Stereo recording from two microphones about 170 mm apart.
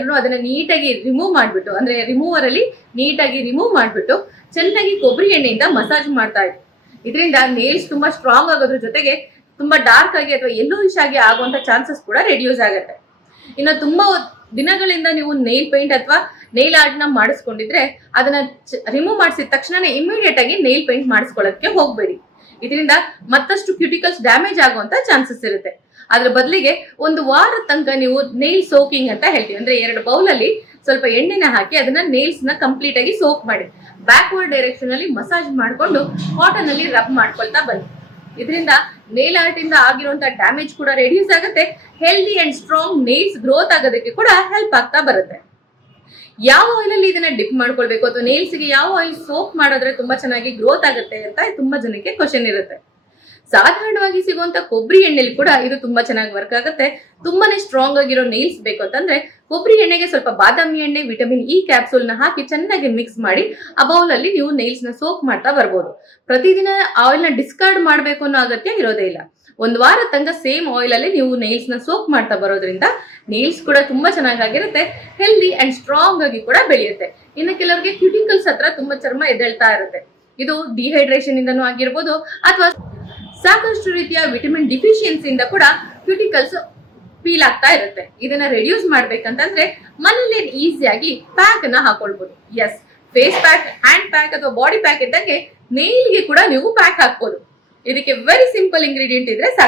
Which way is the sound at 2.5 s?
15° left (ahead or behind).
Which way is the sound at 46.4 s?
15° left (ahead or behind).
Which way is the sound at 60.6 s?
15° left (ahead or behind).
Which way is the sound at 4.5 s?
15° left (ahead or behind).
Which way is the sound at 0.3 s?
15° left (ahead or behind).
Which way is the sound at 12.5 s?
15° left (ahead or behind).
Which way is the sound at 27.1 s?
15° left (ahead or behind).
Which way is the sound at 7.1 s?
15° left (ahead or behind).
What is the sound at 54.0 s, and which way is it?
A woman's voice, 15° left (ahead or behind).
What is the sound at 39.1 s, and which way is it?
A woman's voice, 15° left (ahead or behind).